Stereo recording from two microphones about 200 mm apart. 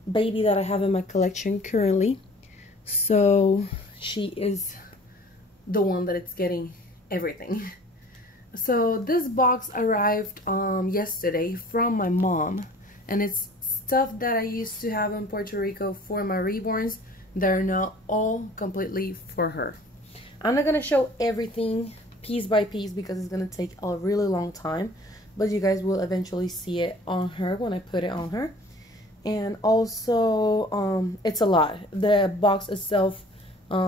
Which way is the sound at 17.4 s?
45° left (ahead or behind).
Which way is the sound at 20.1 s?
15° left (ahead or behind).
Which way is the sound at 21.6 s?
30° left (ahead or behind).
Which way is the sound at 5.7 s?
45° left (ahead or behind).